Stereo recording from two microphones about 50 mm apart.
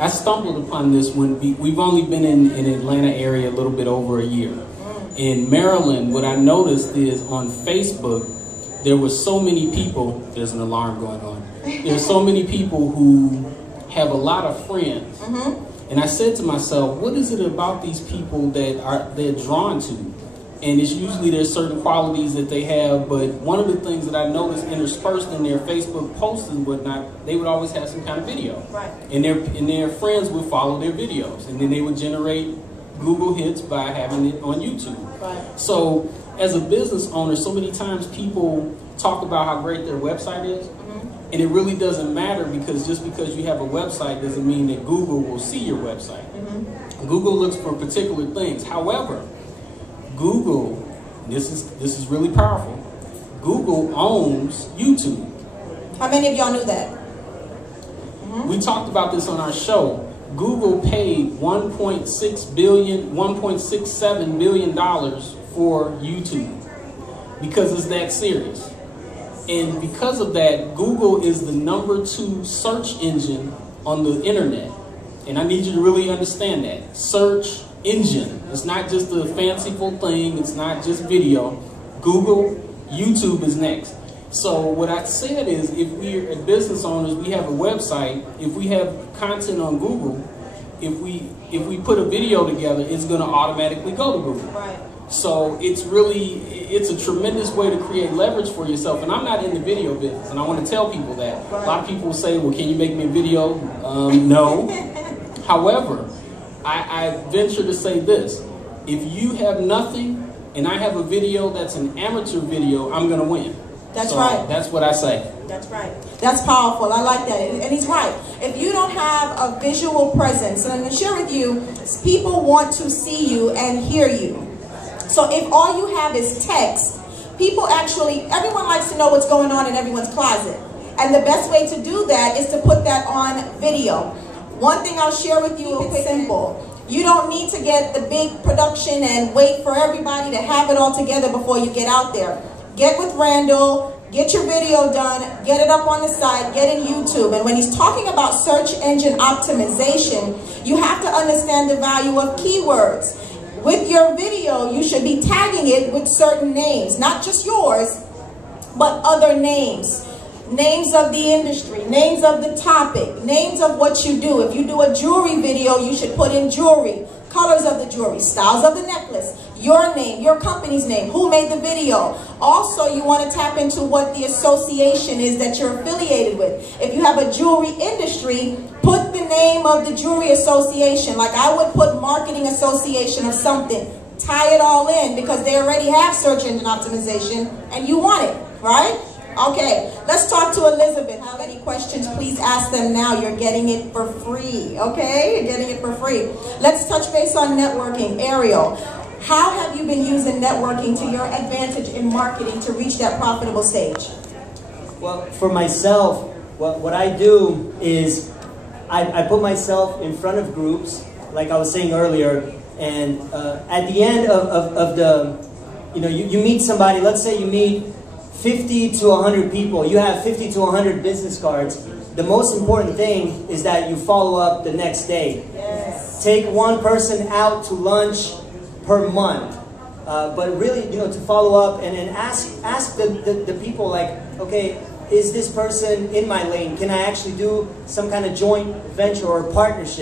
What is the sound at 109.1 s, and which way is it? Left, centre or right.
A man's voice, left.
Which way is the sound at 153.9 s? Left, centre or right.
Left.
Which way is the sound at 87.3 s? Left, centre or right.
Left.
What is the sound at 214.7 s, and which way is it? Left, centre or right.
A man's voice, left.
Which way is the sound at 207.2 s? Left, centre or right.
Left.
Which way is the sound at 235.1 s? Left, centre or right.
Left.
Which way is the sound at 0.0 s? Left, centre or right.
Left.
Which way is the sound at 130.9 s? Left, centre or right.
Left.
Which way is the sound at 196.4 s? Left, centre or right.
Left.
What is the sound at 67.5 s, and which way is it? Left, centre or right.
A man's voice, left.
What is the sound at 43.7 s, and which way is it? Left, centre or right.
A man's voice, left.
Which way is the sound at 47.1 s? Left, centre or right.
Left.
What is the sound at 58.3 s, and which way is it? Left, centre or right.
A man's voice, left.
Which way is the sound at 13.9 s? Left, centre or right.
Left.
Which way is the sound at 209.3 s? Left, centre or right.
Left.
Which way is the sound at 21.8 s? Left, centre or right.
Left.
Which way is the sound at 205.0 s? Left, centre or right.
Left.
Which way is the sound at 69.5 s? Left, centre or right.
Left.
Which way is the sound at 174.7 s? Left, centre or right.
Left.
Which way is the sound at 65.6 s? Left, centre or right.
Left.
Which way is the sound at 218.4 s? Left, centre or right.
Left.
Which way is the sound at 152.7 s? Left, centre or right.
Left.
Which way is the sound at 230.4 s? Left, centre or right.
Left.